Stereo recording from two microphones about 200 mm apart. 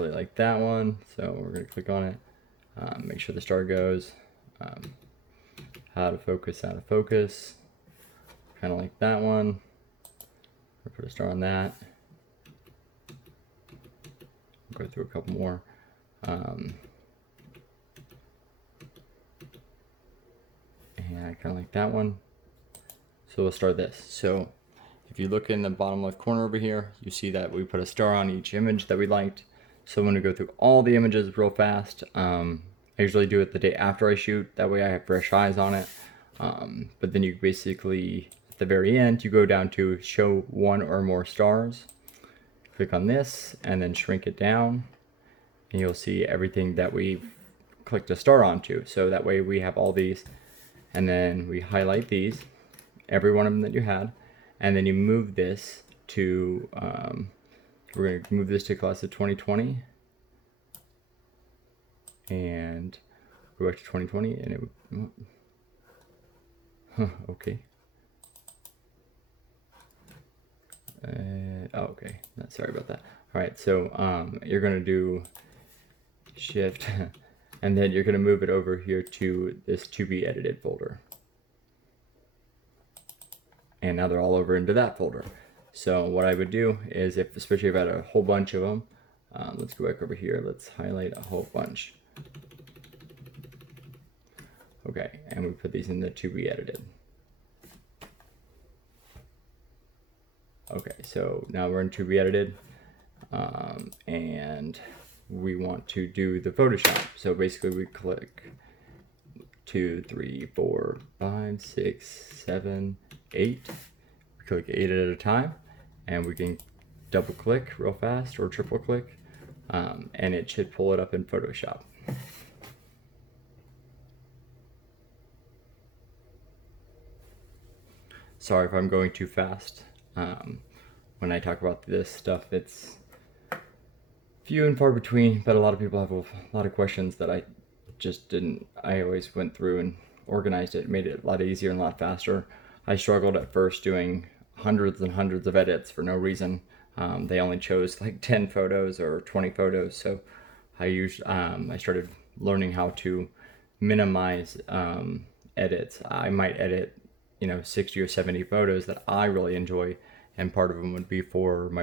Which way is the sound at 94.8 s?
65° right (ahead or behind).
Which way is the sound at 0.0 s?
60° right (ahead or behind).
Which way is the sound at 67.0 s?
65° right (ahead or behind).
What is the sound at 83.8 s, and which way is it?
Speech, 65° right (ahead or behind).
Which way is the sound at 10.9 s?
60° right (ahead or behind).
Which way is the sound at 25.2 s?
25° right (ahead or behind).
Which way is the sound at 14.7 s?
60° right (ahead or behind).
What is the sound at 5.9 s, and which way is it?
Speech, 60° right (ahead or behind).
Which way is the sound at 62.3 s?
65° right (ahead or behind).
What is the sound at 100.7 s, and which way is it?
Speech, 65° right (ahead or behind).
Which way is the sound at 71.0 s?
65° right (ahead or behind).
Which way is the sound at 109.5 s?
65° right (ahead or behind).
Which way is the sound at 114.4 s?
50° right (ahead or behind).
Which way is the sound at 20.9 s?
65° right (ahead or behind).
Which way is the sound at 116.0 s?
60° right (ahead or behind).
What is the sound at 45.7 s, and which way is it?
Speech, 65° right (ahead or behind).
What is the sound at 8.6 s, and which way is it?
Speech, 60° right (ahead or behind).